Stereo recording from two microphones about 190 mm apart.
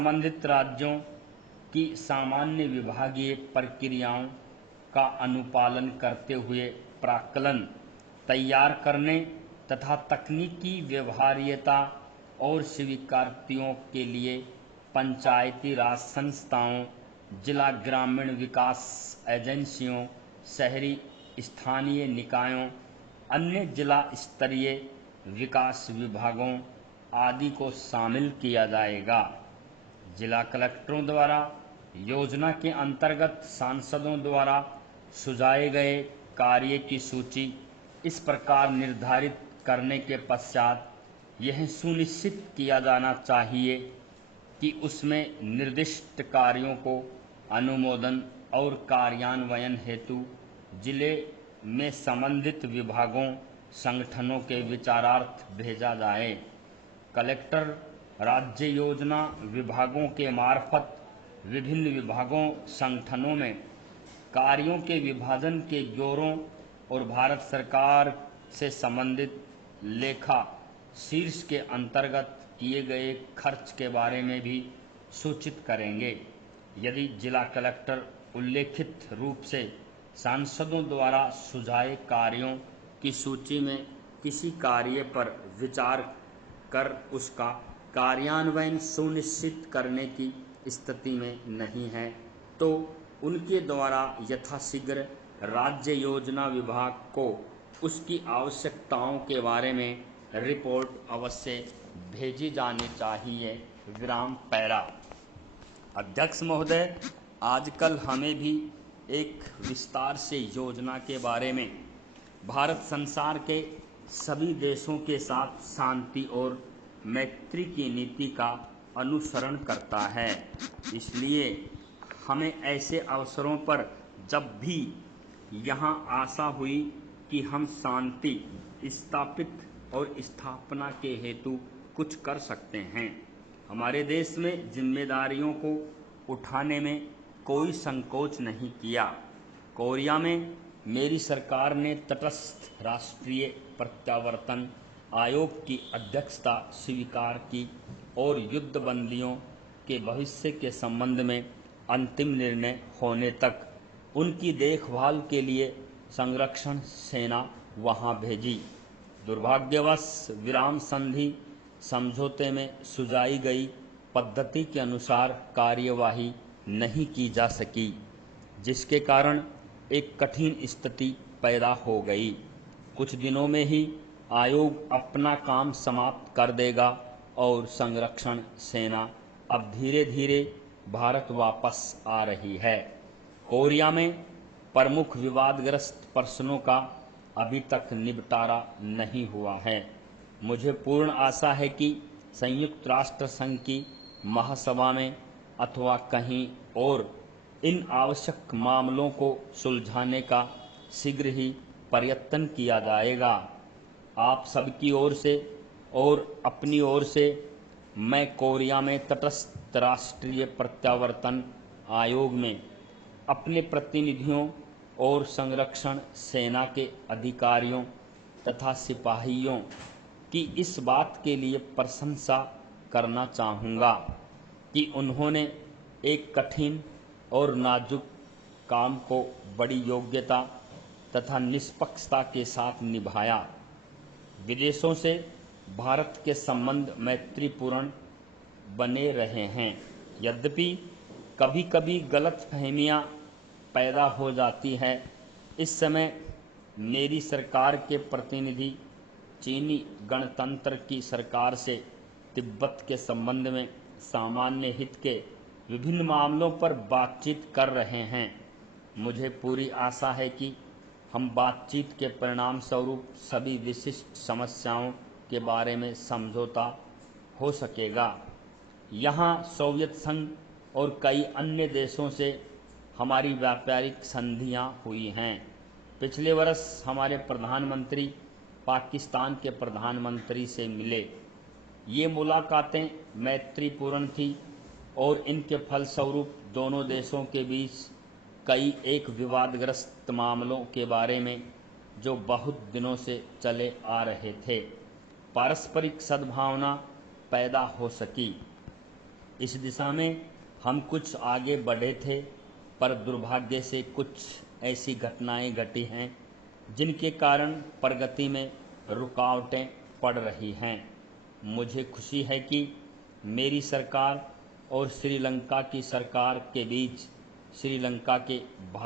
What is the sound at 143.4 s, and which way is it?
A man's voice, 40° right (ahead or behind).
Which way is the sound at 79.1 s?
60° right (ahead or behind).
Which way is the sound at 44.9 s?
50° right (ahead or behind).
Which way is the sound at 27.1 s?
55° right (ahead or behind).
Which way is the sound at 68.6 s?
55° right (ahead or behind).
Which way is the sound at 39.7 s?
50° right (ahead or behind).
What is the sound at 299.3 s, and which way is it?
A man's voice, 25° right (ahead or behind).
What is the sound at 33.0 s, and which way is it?
A man's voice, 50° right (ahead or behind).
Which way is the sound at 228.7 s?
30° right (ahead or behind).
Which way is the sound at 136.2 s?
15° right (ahead or behind).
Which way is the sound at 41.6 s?
50° right (ahead or behind).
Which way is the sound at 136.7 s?
10° right (ahead or behind).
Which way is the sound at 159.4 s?
35° right (ahead or behind).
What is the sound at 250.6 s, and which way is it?
A man's voice, 25° right (ahead or behind).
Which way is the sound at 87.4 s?
15° right (ahead or behind).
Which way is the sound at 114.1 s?
15° right (ahead or behind).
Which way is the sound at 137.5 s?
Centre (ahead or behind).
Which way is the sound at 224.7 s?
25° right (ahead or behind).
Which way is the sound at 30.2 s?
55° right (ahead or behind).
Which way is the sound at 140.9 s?
20° right (ahead or behind).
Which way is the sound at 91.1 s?
15° right (ahead or behind).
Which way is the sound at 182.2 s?
30° right (ahead or behind).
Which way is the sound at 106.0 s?
15° right (ahead or behind).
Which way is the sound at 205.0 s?
25° right (ahead or behind).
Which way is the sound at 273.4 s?
25° right (ahead or behind).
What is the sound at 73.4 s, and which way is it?
A man's voice, 55° right (ahead or behind).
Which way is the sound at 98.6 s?
20° right (ahead or behind).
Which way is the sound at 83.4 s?
15° right (ahead or behind).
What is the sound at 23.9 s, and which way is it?
A man's voice, 55° right (ahead or behind).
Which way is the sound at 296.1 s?
25° right (ahead or behind).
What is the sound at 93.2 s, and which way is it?
A man's voice, 20° right (ahead or behind).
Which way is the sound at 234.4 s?
30° right (ahead or behind).